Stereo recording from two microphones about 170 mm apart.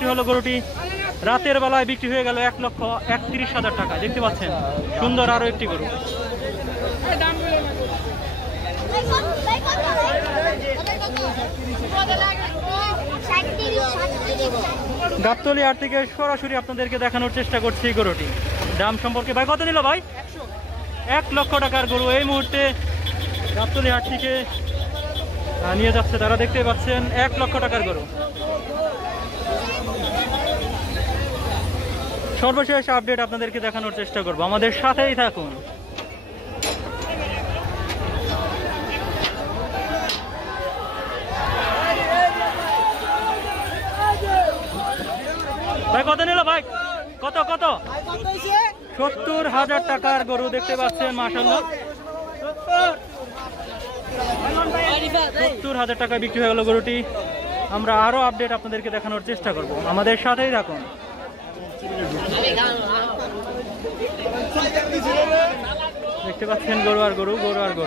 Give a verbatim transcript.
হলো গরুটি রাতের বেলায় বিক্রি হয়ে গেল এক লক্ষ একত্রিশ হাজার টাকা। দেখতে পাচ্ছেন সুন্দর আরো একটি গরু। গাবতলী হাট থেকে সরাসরি আপনাদেরকে দেখানোর চেষ্টা করছি গরুটি। দাম সম্পর্কে ভাই কত নিল ভাই? এক লক্ষ টাকার গরু এই মুহূর্তে গাবতলী হাট থেকে নিয়ে যাচ্ছে তারা। দেখতে পাচ্ছেন এক লক্ষ টাকার গরু। সর্বশেষ আপডেট আপনাদেরকে দেখানোর চেষ্টা করব, আমাদের সাথেই থাকুন। ভাই কত নিল ভাই? কত কত? সত্তর হাজার টাকার গরু। দেখতে পাচ্ছেন মাশাআল্লাহ সত্তর হাজার টাকায় বিক্রি হয়ে গেল গরুটি। আমরা আরো আপডেট আপনাদেরকে দেখানোর চেষ্টা করব, আমাদের সাথেই থাকুন। দেখতে পাচ্ছেন গরু আর গরু, গরু আর গরু।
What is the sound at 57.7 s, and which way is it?
A man's voice, 10° left (ahead or behind).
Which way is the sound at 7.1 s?
55° left (ahead or behind).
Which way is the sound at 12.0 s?
25° right (ahead or behind).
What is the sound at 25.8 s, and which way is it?
Speech, 5° left (ahead or behind).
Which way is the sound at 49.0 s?
10° left (ahead or behind).